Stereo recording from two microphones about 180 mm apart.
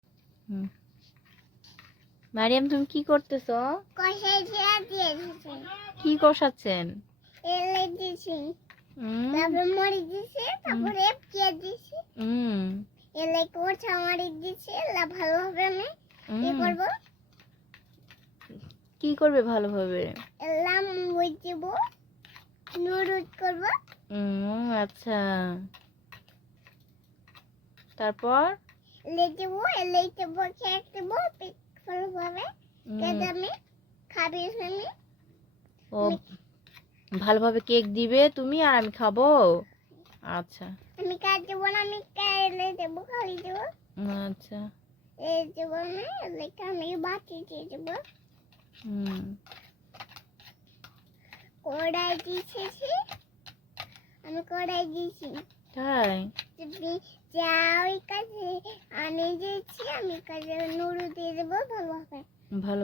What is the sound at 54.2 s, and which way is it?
A child's voice, 15° left (ahead or behind).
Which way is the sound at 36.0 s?
15° left (ahead or behind).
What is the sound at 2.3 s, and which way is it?
A child's voice, 10° left (ahead or behind).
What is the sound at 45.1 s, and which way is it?
A child's voice, 10° left (ahead or behind).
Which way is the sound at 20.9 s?
15° left (ahead or behind).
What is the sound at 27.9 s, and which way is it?
A child's voice, 15° left (ahead or behind).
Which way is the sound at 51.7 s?
10° left (ahead or behind).